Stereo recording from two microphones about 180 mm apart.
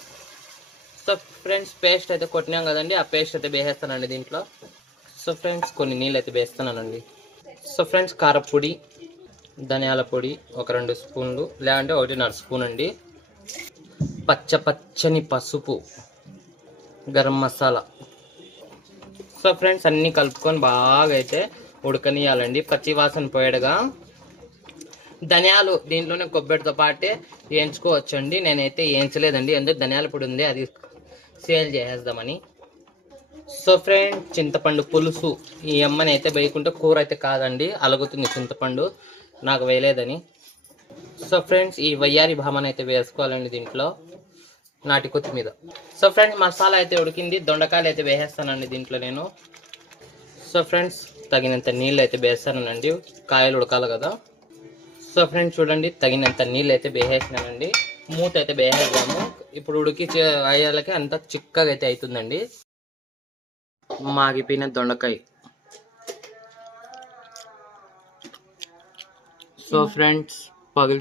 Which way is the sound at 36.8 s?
15° left (ahead or behind).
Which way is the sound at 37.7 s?
25° left (ahead or behind).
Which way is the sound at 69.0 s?
30° left (ahead or behind).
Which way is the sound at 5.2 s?
35° left (ahead or behind).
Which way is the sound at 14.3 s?
30° left (ahead or behind).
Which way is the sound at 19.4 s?
35° left (ahead or behind).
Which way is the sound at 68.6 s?
20° left (ahead or behind).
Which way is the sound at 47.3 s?
45° left (ahead or behind).